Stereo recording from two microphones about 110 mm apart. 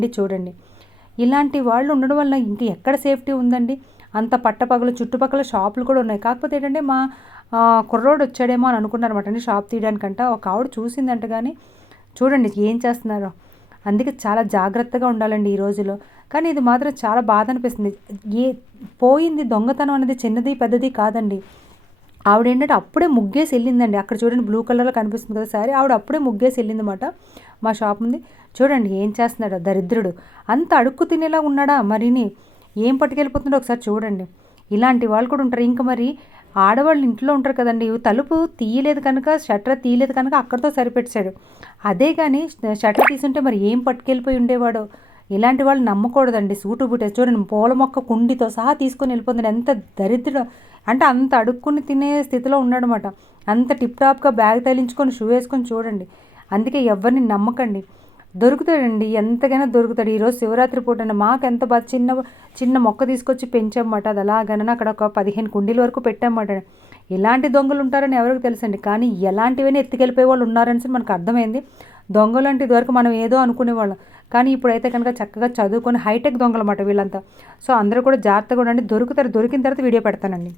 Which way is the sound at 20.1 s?
55° right (ahead or behind).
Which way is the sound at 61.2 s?
15° right (ahead or behind).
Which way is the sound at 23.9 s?
15° right (ahead or behind).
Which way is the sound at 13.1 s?
25° right (ahead or behind).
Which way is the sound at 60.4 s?
20° right (ahead or behind).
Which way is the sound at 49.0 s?
20° right (ahead or behind).